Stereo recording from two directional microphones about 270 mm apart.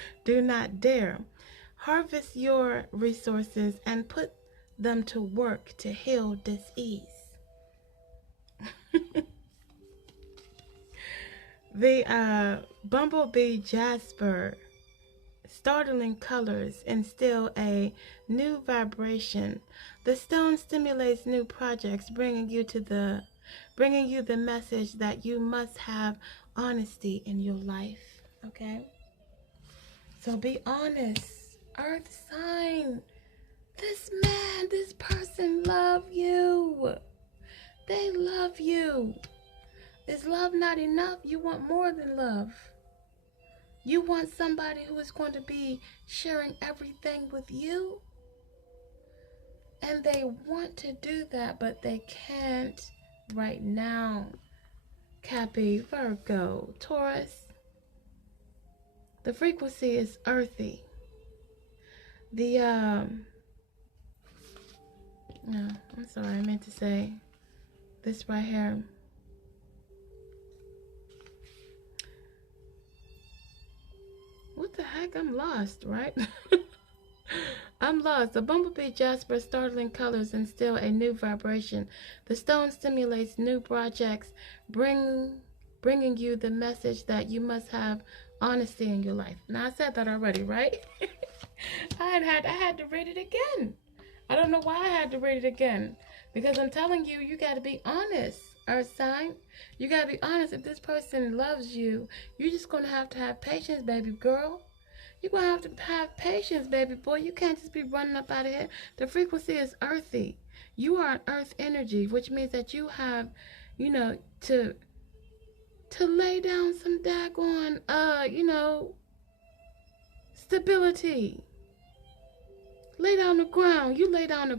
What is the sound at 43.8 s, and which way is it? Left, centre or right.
A woman's voice, right.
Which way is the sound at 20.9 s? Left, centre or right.
Right.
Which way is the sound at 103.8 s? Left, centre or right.
Right.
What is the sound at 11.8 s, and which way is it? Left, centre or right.
Speech, right.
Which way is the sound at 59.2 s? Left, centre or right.
Right.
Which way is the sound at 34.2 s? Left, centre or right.
Right.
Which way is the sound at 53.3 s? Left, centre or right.
Right.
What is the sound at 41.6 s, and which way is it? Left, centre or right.
A woman's voice, right.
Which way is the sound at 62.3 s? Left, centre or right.
Right.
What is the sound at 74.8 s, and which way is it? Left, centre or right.
A woman's voice, right.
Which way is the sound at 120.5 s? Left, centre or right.
Right.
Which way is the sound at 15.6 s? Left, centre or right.
Right.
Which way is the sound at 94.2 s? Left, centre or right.
Right.